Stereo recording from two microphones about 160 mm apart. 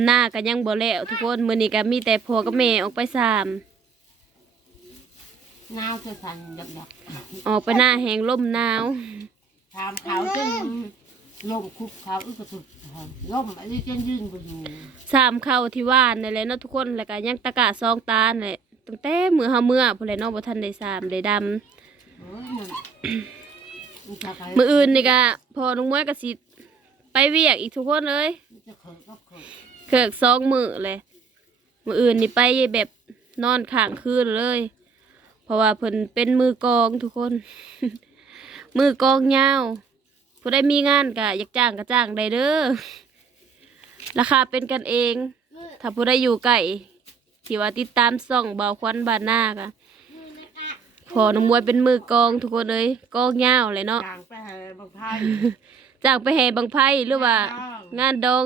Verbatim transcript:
หน้าก็ยังบ่แล้วทุกคนมื้อนี้ก็มีแต่พ่อกับแม่ออกไปสามหนาวจะสั่นดับๆออกไปหน้าแหงลมหนาวถามเขาจนลมคุบเขาอึกระตุกลมอันนี้จนยืนบ่อยู่สามเข้าที่ว่านนั่นแหละเนาะทุกคนแล้วก็ยังตะกะซองตานั่นแหละตั้งแต่มื้อเฮาเมื่อพุ่นแหละเนาะบ่ทันได้สามได้ดำมื้ออื่นนี่ก็พอน้องมวยก็สิไปเวียกอีกทุกคนเลยเคิกสองมื้อเลยมื้ออื่นนี่ไปแบบนอนข้างคืนเลยเพราะว่าเพิ่นเป็นมือกองทุกคน มือกองยาวผู้ใดมีงานก็อยากจ้างก็จ้างได้เด้อราคาเป็นกันเองถ้าผู้ใดอยู่ใกล้ที่ว่าติดตามส่องเบาควันบานหน้าก็พอน้องมวยเป็นมือกองทุกคนเลยกองยาวเลยเนาะจ้างไปแห่บังไพ่จ้างไปแห่บังไพ่หรือว่างานดอง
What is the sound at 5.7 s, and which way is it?
Speech, 20° left (ahead or behind).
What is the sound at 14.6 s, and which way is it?
A woman's voice, 5° right (ahead or behind).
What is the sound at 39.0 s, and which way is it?
A woman's voice, centre (ahead or behind).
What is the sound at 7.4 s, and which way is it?
A woman's voice, 5° right (ahead or behind).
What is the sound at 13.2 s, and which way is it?
Speech, 25° left (ahead or behind).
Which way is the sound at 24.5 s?
5° right (ahead or behind).